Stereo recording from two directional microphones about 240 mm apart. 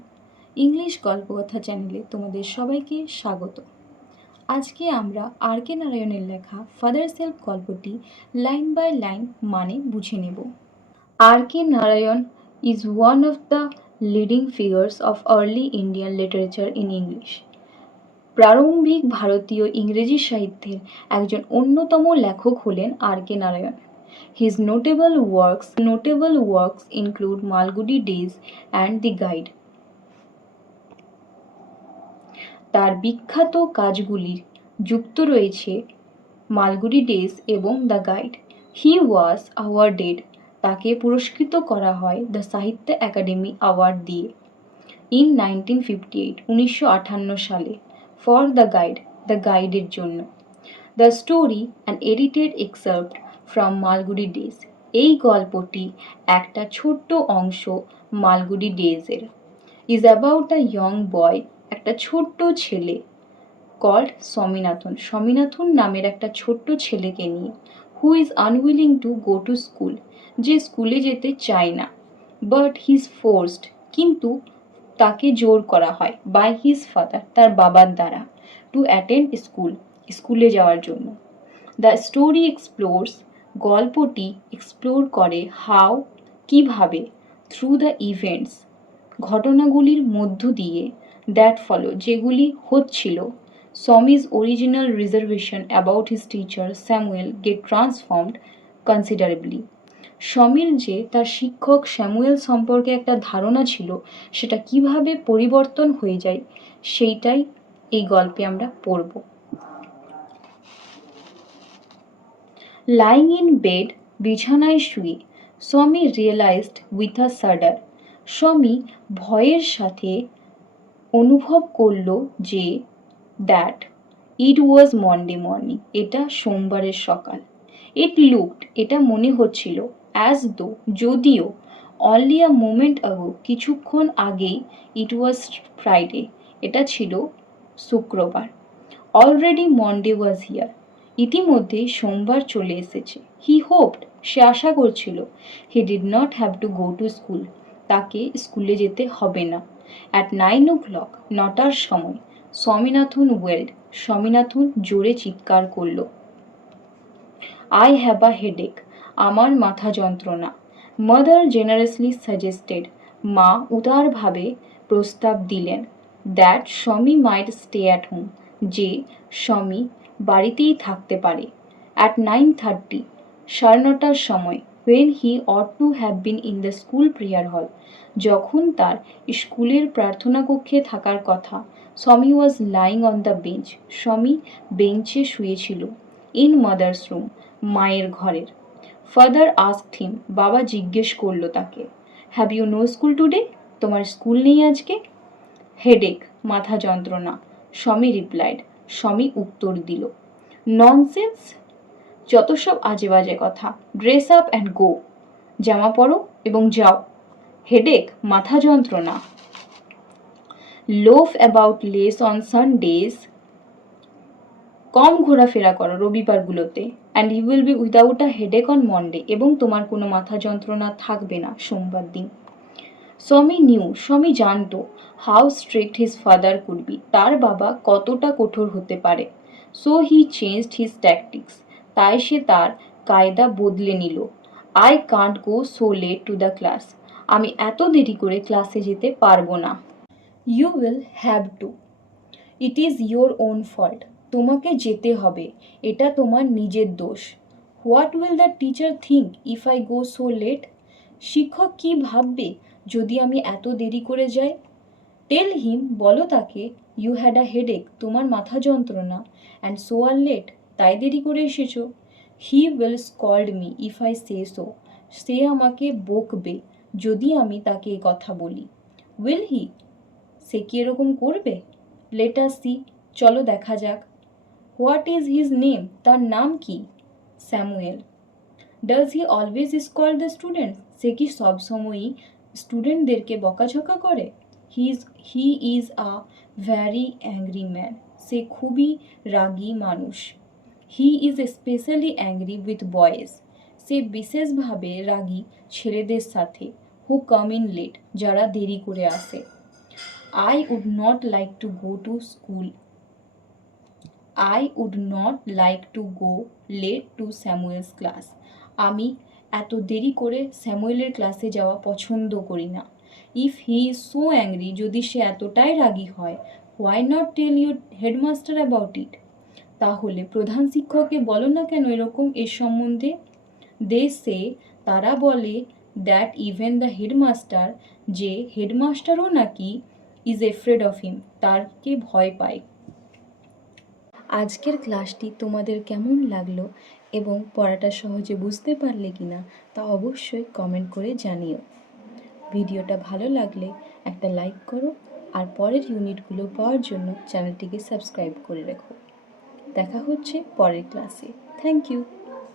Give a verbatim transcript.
English গল্পকথা চ্যানেলে তোমাদের সবাইকে স্বাগত। আজকে আমরা আর কে নারায়ণের লেখা ফাদার্স হেল্প গল্পটি লাইন বাই লাইন মানে বুঝে নেব। আর কে Narayan is one of the leading figures of early Indian literature in English. প্রারম্ভিক ভারতীয় ইংরেজি সাহিত্যের একজন অন্যতম লেখক হলেন আর কে Narayan. His notable works notable works include Malgudi Days and The Guide. তার বিখ্যাত কাজগুলির যুক্ত রয়েছে মালগুডি ডেজ এবং the guide. He was awarded, তাকে পুরস্কৃত করা হয় দ্য সাহিত্য একাডেমি অ্যাওয়ার্ড দিয়ে ইন নাইনটিন ফিফটি এইট উনিশশো আটান্ন সালে ফর দ্য গাইড দ্য গাইডের জন্য। The story and edited এক্সার্প্ট from Malgudi days, এই গল্পটি একটা ছোট্ট অংশ Malgudi ডেজের। Is about a young বয়, একটা ছোট্ট ছেলে কল্ড স্বামীনাথন, স্বামীনাথন নামের একটা ছোট্ট ছেলেকে নিয়ে, who is unwilling to go to school, যে স্কুলে যেতে চায় না, বাট হি ইজ ফোর্সড, কিন্তু তাকে জোর করা হয় বাই হিজ ফাদার, তার বাবার দ্বারা, টু অ্যাটেন্ড স্কুল, স্কুলে যাওয়ার জন্য। দ্য স্টোরি এক্সপ্লোরস, গল্পটি এক্সপ্লোর করে হাউ, কিভাবে, থ্রু দ্য ইভেন্টস, ঘটনাগুলির মধ্য দিয়ে, দ্যাট ফলো, যেগুলি হচ্ছিল, Swami's original reservation about his teacher Samuel gate transformed considerably. স্বামীর যে তার শিক্ষক স্যামুয়েল সম্পর্কে একটা ধারণা ছিল, সেটা কিভাবে পরিবর্তন হয়ে যায়, সেইটাই এই গল্পে আমরা পড়ব। লাইং ইন বেড, বিছানায় শুয়ে, স্বামী রিয়েলাইজড উইথ আ সাডার, স্বামী ভয়ের সাথে অনুভব করল যে that it was Monday morning, এটা সোমবারের সকাল। ইট লুকড, এটা মনে হচ্ছিল, অ্যাজ দো, যদিও, অনলি আ মোমেন্ট আগো, কিছুক্ষণ আগেই, ইট ওয়াজ ফ্রাইডে, এটা ছিল শুক্রবার। অলরেডি মন্ডে ওয়াজ হিয়ার, ইতিমধ্যেই সোমবার চলে এসেছে। হি হোপড, সে আশা করছিল, he did not have to go to school, তাকে স্কুলে যেতে হবে না। অ্যাট নাইন ও ক্লক, নটার সময়, স্বামীনাথন ওয়েল্ড, স্বামীনাথন জোরে চিৎকার করল, আই হ্যাভ আ হেডেক, আমার মাথা যন্ত্রণা। মাদার জেনারেসলি সাজেস্টেড, মা উদারভাবে প্রস্তাব দিলেন, দ্যাট স্বামী মাইট স্টে অ্যাট হোম, যে স্বামী বাড়িতেই থাকতে পারে। অ্যাট নাইন থার্টি, সাড়ে নটার সময়, when he ought to have been in the school prayer hall, যখন তার স্কুলের প্রার্থনা কক্ষে থাকার কথা, স্বামী was lying on the bench, স্বামী বেঞ্চে শুয়েছিল। in mother's room, মায়ের ঘরের। father asked him, বাবা জিজ্ঞেস করলো তাকে, have you no school today, তোমার স্কুল নেই আজকে? হেডেক, মাথা যন্ত্রণা। স্বামী রিপ্লাইড, স্বামী উত্তর দিল, ননসেন্স, যত সব আজে বাজে কথা। ড্রেস আপ অ্যান্ড গো, জামা পরো এবং যাও। হেডেক, মাথা যন্ত্রণা। Loaf about less on Sundays, কম ঘোরাফেরা করো রবিবারগুলোতে। And you will be without a headache on Monday, এবং তোমার কোনো মাথা যন্ত্রণা থাকবে না সোমবার দিন। স্বামী নিউ, স্বামী জানতো how strict his father could be, তার বাবা কতটা কঠোর হতে পারে। So he changed his tactics, তাই সে তার কায়দা বদলে নিল। I can't go so late to the class, আমি এত দেরি করে ক্লাসে যেতে পারবো না। You will have to, it is your own fault, তোমাকে যেতে হবে, এটা তোমার নিজের দোষ। What will the teacher think if I go so late, শিক্ষক কি ভাববে যদি আমি এত দেরি করে যাই। টেল হিম, বলো তাকে, ইউ হ্যাড আ হেডেক, তোমার মাথা যন্ত্রণা, অ্যান্ড সো আর লেট, তাই দেরি করে এসেছো। He will scold me if I say so, সে আমাকে বকবে যদি আমি তাকে এ কথা বলি। উইল হি, সে কি এরকম করবে। লেট আস সি, চলো দেখা যাক। হোয়াট ইজ হিজ নেম, তার নাম কি। Samuel. Does he always scold the students, সে কি সবসময়ই স্টুডেন্টদেরকে বকাঝকা করে। He is he is a very angry man, সে খুবই রাগী মানুষ। He is specially angry with boys, সে বিশেষভাবে রাগী ছেলেদের সাথে। হু কাম ইন লেট, যারা দেরি করে আসে। I would not like to go to school, I would not like to go let two Samuel's class, আমি এত দেরি করে স্যামুয়েলের ক্লাসে যাওয়া পছন্দ করি না। If he is so angry, যদি সে এতটাই রাগী হয়, why not tell your headmaster about it, তাহলে প্রধান শিক্ষককে বলো না কেন এরকম এর সম্বন্ধে। দে সে, তারা বলে, দ্যাট ইভেন দ্য হেডমাস্টার, যে হেডমাস্টারও নাকি ইজ এফ্রেড অফ হিম, তারকে ভয় পায়। আজকের ক্লাসটি তোমাদের কেমন লাগলো এবং পড়াটা সহজে বুঝতে পারলে কিনা তা অবশ্যই কমেন্ট করে জানিও। ভিডিওটা ভালো লাগলে একটা লাইক করো, আর পরের ইউনিটগুলো পাওয়ার জন্য চ্যানেলটিকে সাবস্ক্রাইব করে রাখো। দেখা হচ্ছে পরের ক্লাসে। Thank you.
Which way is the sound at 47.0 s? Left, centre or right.
Centre.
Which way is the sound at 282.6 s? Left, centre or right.
Left.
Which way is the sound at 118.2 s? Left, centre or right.
Left.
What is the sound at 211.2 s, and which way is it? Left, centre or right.
A woman's voice, left.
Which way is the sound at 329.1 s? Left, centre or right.
Left.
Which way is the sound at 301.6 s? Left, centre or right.
Left.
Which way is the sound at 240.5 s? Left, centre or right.
Left.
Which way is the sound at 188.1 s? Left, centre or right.
Left.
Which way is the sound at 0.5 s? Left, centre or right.
Left.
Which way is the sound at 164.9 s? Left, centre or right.
Left.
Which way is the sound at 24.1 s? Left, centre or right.
Centre.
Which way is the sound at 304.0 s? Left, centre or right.
Left.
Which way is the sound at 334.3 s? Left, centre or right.
Left.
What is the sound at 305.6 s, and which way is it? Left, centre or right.
A woman's voice, left.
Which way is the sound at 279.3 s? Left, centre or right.
Left.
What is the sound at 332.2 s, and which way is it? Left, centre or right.
Speech, left.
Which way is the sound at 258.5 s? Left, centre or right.
Left.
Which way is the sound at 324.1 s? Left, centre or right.
Left.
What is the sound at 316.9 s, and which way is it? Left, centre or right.
Speech, left.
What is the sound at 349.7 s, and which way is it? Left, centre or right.
Speech, left.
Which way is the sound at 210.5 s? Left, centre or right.
Left.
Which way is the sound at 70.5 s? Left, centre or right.
Centre.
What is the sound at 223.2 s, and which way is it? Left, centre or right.
Speech, left.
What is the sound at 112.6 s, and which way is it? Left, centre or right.
Speech, left.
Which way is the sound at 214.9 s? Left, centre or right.
Left.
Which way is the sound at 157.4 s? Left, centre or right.
Left.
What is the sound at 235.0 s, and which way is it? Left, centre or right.
Speech, centre.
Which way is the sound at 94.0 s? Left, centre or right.
Left.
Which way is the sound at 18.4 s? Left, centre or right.
Centre.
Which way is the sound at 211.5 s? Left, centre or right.
Left.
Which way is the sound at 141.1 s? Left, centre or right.
Left.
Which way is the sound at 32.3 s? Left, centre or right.
Centre.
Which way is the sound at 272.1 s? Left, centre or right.
Left.